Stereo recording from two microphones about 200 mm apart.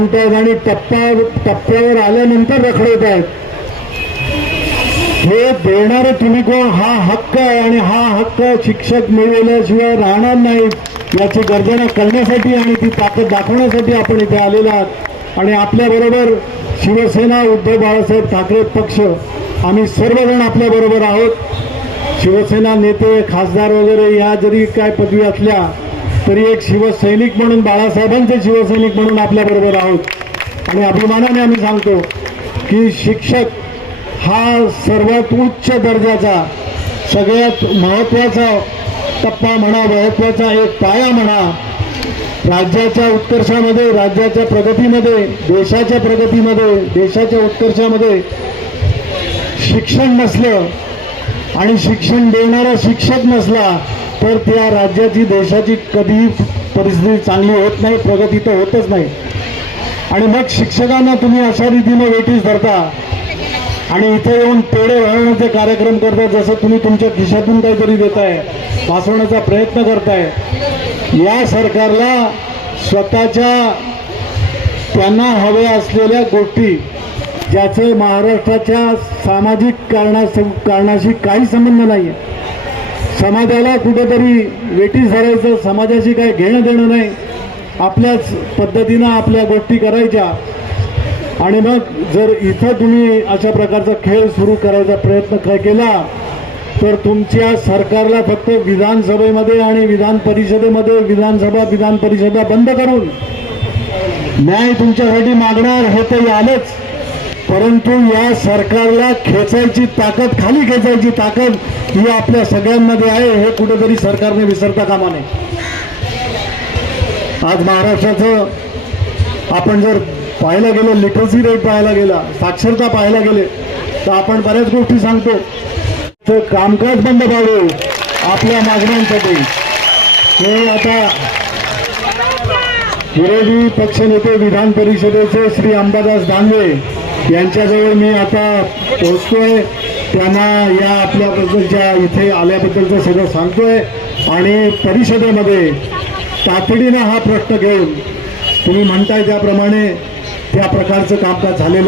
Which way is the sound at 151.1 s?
45° left (ahead or behind).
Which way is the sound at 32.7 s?
40° left (ahead or behind).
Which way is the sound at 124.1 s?
45° left (ahead or behind).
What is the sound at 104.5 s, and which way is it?
A man's voice, 35° left (ahead or behind).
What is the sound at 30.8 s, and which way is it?
A man's voice, 40° left (ahead or behind).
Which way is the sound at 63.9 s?
35° left (ahead or behind).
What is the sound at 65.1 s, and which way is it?
Speech, 35° left (ahead or behind).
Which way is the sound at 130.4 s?
40° left (ahead or behind).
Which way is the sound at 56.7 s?
35° left (ahead or behind).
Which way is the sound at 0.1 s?
40° left (ahead or behind).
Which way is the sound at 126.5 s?
40° left (ahead or behind).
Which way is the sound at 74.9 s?
35° left (ahead or behind).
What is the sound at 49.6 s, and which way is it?
A man's voice, 40° left (ahead or behind).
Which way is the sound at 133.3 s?
45° left (ahead or behind).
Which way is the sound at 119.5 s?
45° left (ahead or behind).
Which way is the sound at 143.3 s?
45° left (ahead or behind).